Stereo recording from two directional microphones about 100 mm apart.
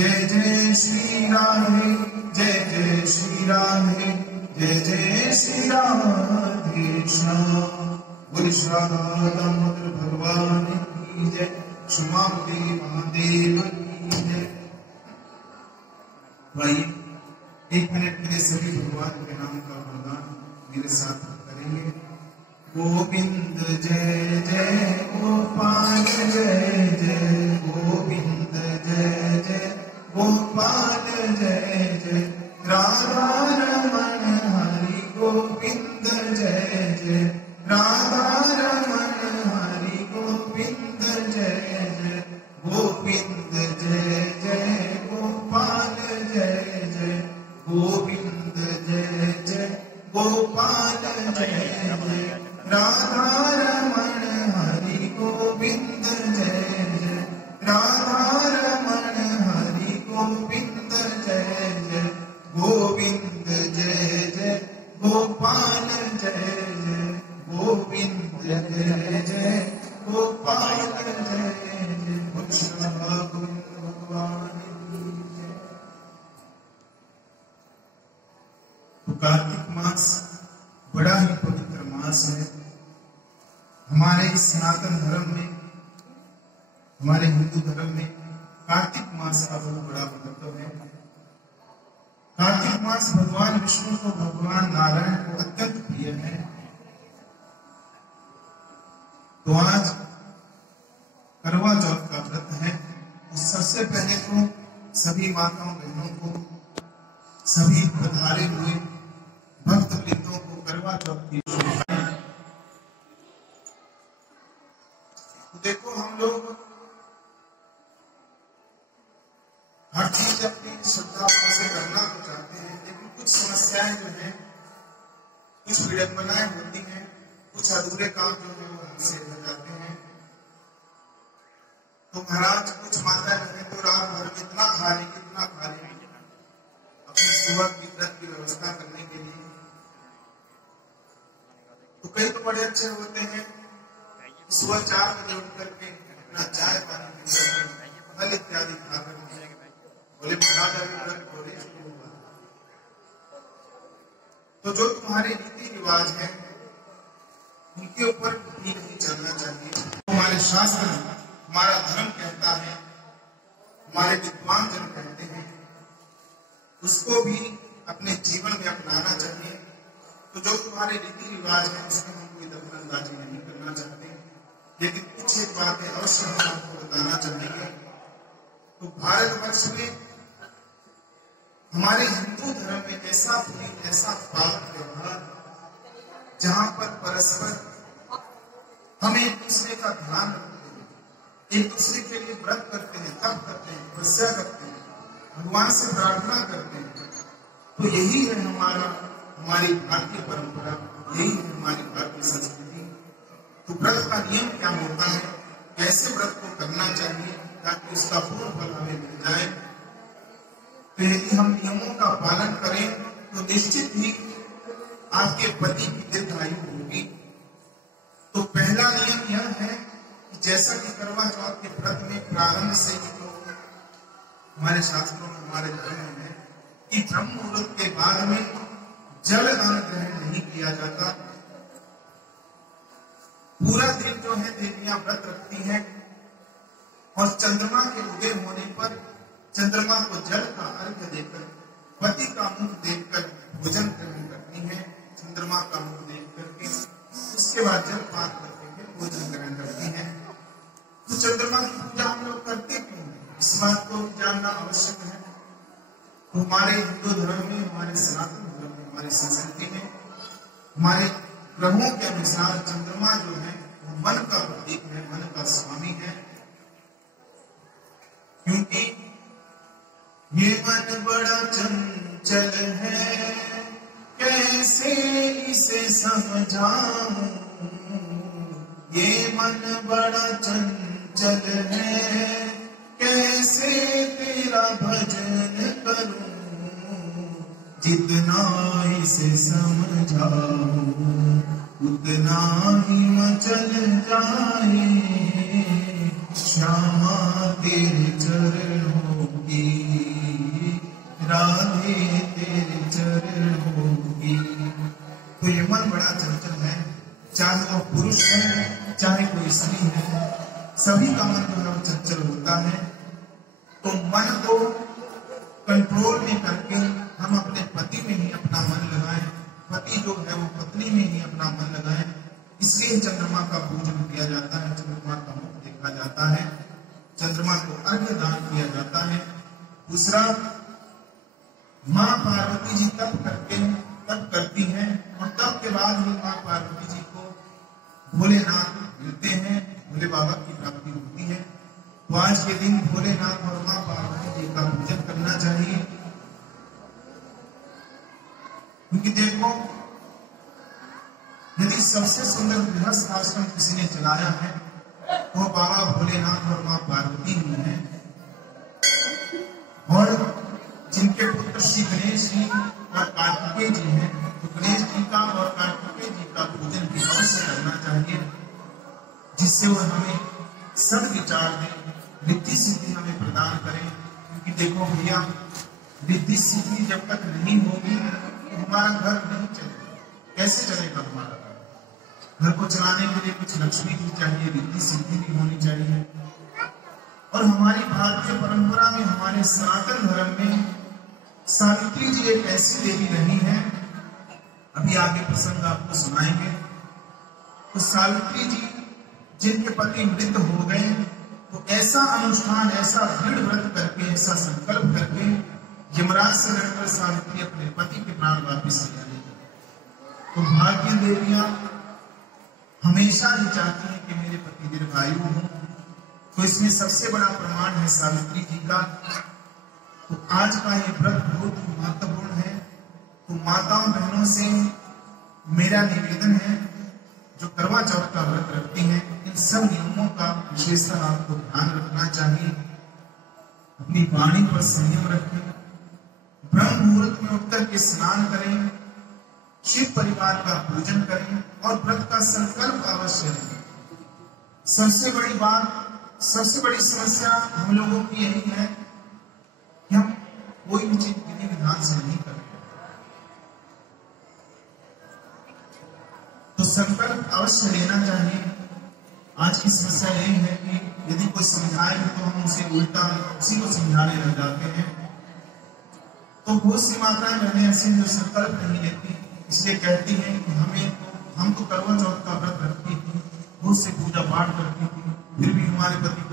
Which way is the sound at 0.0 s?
25° left (ahead or behind).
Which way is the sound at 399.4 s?
25° left (ahead or behind).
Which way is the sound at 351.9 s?
25° left (ahead or behind).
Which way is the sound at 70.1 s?
20° left (ahead or behind).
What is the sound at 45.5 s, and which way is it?
Music, 25° left (ahead or behind).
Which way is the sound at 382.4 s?
25° left (ahead or behind).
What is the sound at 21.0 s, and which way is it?
Music, 30° left (ahead or behind).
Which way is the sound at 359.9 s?
25° left (ahead or behind).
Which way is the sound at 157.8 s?
30° left (ahead or behind).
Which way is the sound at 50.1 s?
25° left (ahead or behind).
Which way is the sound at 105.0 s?
30° left (ahead or behind).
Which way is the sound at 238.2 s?
30° left (ahead or behind).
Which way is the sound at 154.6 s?
25° left (ahead or behind).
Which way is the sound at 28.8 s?
25° left (ahead or behind).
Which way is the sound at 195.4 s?
25° left (ahead or behind).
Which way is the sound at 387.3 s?
25° left (ahead or behind).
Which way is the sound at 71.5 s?
30° left (ahead or behind).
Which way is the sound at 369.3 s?
25° left (ahead or behind).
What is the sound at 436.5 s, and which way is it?
A man's voice, 25° left (ahead or behind).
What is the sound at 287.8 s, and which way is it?
Mantra, 25° left (ahead or behind).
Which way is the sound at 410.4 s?
25° left (ahead or behind).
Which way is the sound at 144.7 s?
25° left (ahead or behind).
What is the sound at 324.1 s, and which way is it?
A man's voice, 20° left (ahead or behind).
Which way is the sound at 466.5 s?
25° left (ahead or behind).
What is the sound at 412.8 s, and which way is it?
A man's voice, 20° left (ahead or behind).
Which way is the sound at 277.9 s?
30° left (ahead or behind).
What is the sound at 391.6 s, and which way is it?
A man's voice, 25° left (ahead or behind).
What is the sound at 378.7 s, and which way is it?
A man's voice, 20° left (ahead or behind).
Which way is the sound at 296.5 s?
25° left (ahead or behind).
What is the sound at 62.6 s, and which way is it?
Mantra, 25° left (ahead or behind).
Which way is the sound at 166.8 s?
25° left (ahead or behind).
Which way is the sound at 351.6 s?
25° left (ahead or behind).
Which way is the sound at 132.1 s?
25° left (ahead or behind).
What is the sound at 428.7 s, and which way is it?
A woman's voice, 20° left (ahead or behind).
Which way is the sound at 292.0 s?
25° left (ahead or behind).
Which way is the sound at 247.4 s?
25° left (ahead or behind).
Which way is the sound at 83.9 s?
25° left (ahead or behind).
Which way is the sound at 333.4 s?
25° left (ahead or behind).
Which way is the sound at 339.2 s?
25° left (ahead or behind).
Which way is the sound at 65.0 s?
20° left (ahead or behind).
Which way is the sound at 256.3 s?
20° left (ahead or behind).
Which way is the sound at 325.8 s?
25° left (ahead or behind).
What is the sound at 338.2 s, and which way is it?
Speech, 25° left (ahead or behind).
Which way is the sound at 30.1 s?
20° left (ahead or behind).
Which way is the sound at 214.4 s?
30° left (ahead or behind).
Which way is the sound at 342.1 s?
20° left (ahead or behind).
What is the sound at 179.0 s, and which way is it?
Speech, 25° left (ahead or behind).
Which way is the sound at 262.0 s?
25° left (ahead or behind).